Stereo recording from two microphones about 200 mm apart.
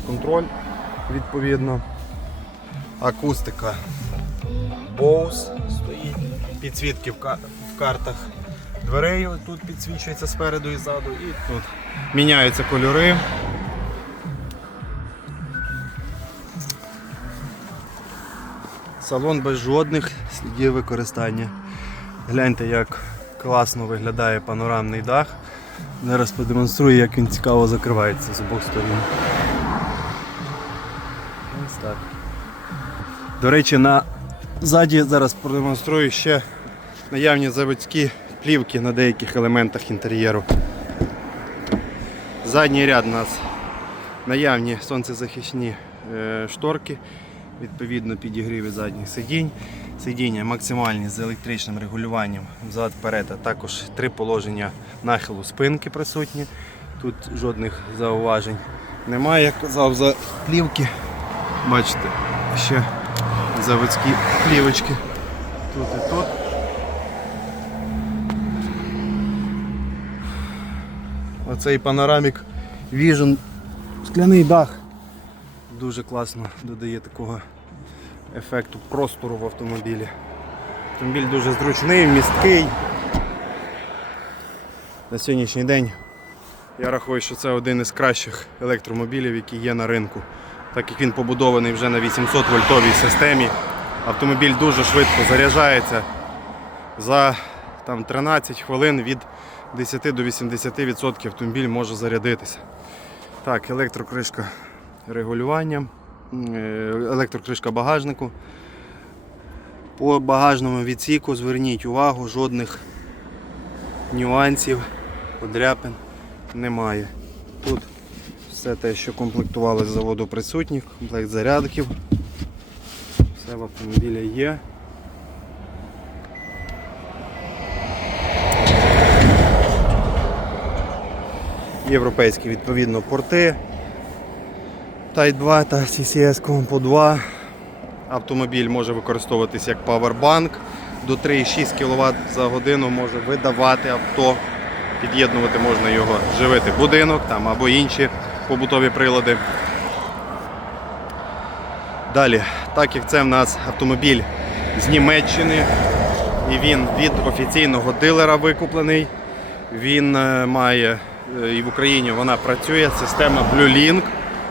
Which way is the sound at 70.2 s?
10° right (ahead or behind).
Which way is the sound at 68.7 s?
50° right (ahead or behind).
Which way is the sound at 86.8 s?
5° right (ahead or behind).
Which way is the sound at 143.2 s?
15° right (ahead or behind).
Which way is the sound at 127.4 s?
45° right (ahead or behind).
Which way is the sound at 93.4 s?
25° right (ahead or behind).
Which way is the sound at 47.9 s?
5° right (ahead or behind).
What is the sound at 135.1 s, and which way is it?
Speech, 5° right (ahead or behind).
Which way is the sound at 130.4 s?
30° left (ahead or behind).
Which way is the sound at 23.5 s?
10° left (ahead or behind).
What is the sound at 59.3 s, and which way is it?
Speech, 35° right (ahead or behind).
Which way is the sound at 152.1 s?
5° right (ahead or behind).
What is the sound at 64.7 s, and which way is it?
Speech, 5° right (ahead or behind).